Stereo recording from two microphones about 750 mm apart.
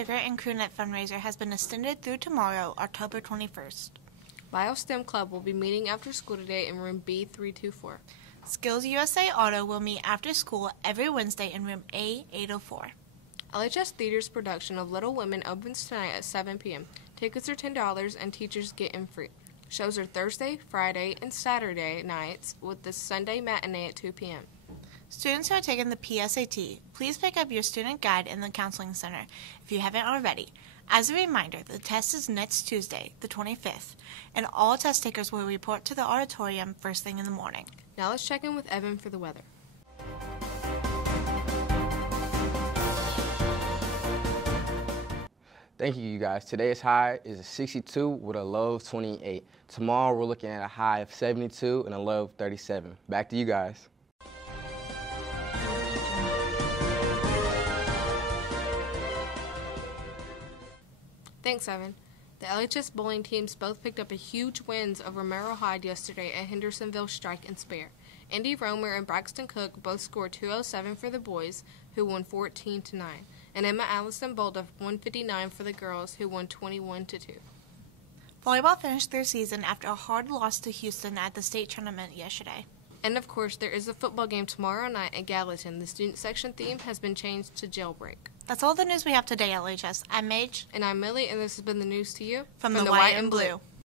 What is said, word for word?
Sugar and Crewnet fundraiser has been extended through tomorrow, October twenty-first. BioSTEM Club will be meeting after school today in room B three two four. Skills U S A Auto will meet after school every Wednesday in room A eight oh four. L H S Theater's production of Little Women opens tonight at seven p m Tickets are ten dollars and teachers get in free. Shows are Thursday, Friday, and Saturday nights with the Sunday matinee at two p m Students who are taking the P S A T, please pick up your student guide in the Counseling Center if you haven't already. As a reminder, the test is next Tuesday, the twenty-fifth, and all test takers will report to the auditorium first thing in the morning. Now let's check in with Evan for the weather. Thank you, you guys. Today's high is sixty-two with a low of twenty-eight. Tomorrow we're looking at a high of seventy-two and a low of thirty-seven. Back to you guys. Thanks, Evan. The L H S bowling teams both picked up a huge wins over Merrill Hyde yesterday at Hendersonville Strike and Spare. Andy Romer and Braxton Cook both scored two oh seven for the boys, who won fourteen to nine, and Emma Allison bowled a one fifty-nine for the girls, who won twenty-one to two. Volleyball finished their season after a hard loss to Houston at the state tournament yesterday. And of course, there is a football game tomorrow night at Gallatin. The student section theme has been changed to Jailbreak. That's all the news we have today, L H S. I'm Mage. And I'm Millie, and this has been the news to you from, from the, the White and Blue. Blue.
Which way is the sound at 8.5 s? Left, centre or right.
Right.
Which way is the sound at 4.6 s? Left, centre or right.
Left.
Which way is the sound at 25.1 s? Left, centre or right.
Right.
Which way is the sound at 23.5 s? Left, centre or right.
Left.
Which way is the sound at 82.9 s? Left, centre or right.
Left.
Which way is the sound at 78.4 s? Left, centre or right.
Right.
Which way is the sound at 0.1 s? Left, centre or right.
Right.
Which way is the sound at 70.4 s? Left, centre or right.
Left.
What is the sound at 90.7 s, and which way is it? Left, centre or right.
A woman's voice, left.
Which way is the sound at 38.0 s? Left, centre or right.
Left.